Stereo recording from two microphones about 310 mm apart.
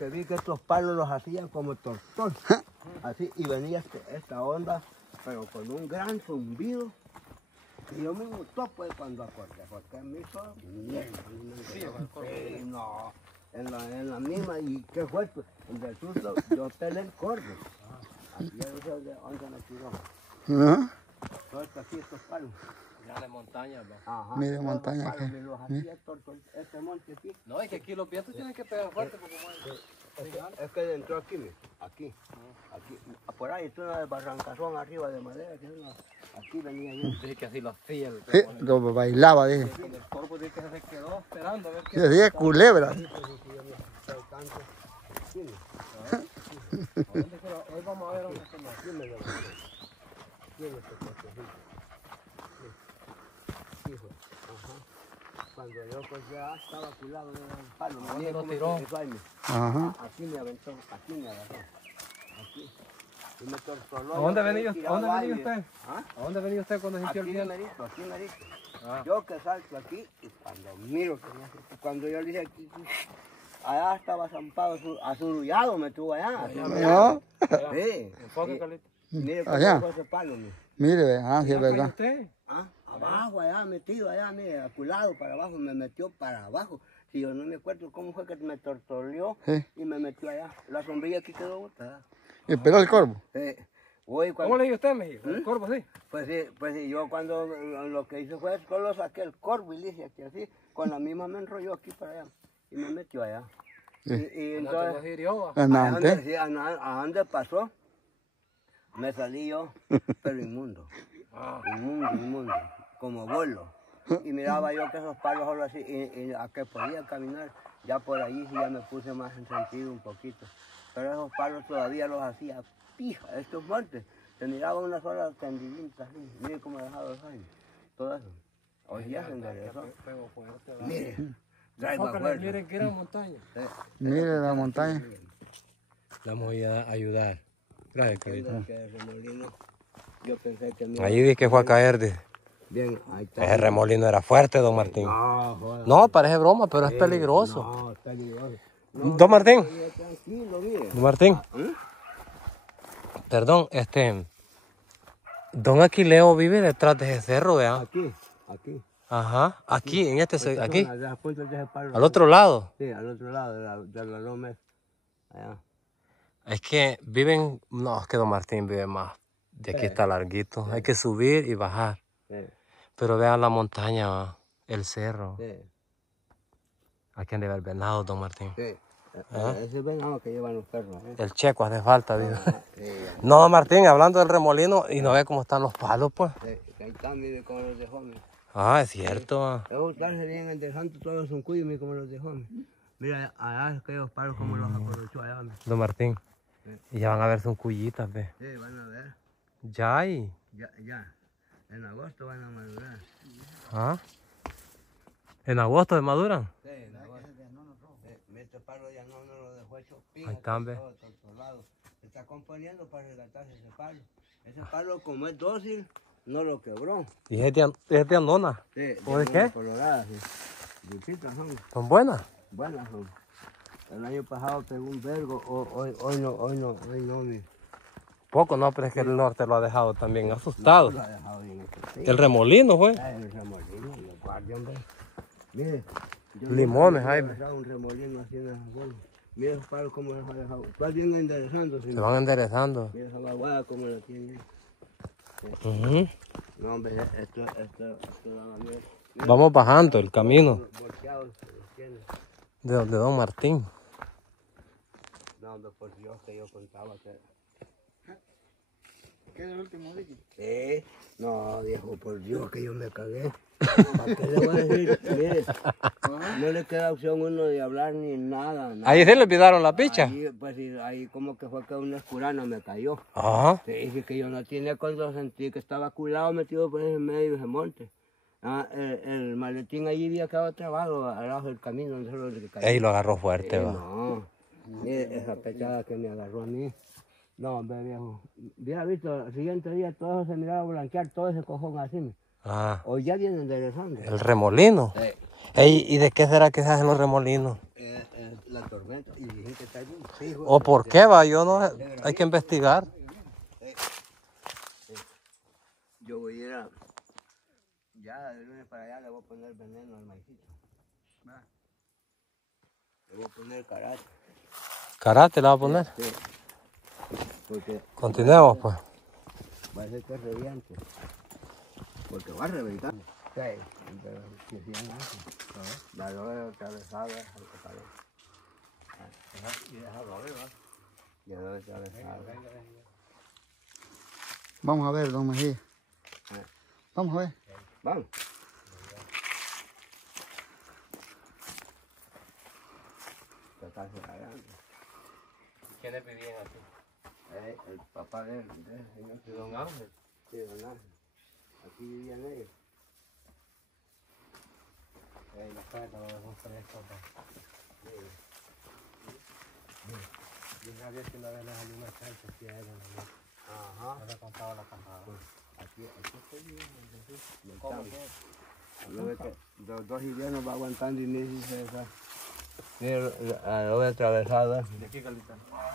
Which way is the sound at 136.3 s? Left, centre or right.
Left.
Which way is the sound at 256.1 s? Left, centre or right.
Right.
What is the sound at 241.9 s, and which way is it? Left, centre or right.
Speech, centre.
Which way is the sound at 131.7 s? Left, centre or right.
Centre.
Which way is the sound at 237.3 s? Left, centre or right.
Left.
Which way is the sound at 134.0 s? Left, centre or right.
Centre.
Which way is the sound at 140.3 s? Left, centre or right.
Left.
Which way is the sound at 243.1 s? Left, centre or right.
Left.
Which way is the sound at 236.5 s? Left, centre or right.
Centre.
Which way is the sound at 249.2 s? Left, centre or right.
Centre.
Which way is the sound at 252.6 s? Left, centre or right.
Centre.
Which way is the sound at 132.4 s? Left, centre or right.
Left.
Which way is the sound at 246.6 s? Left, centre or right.
Left.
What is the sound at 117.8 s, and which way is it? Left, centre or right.
Speech, centre.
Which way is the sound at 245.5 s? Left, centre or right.
Left.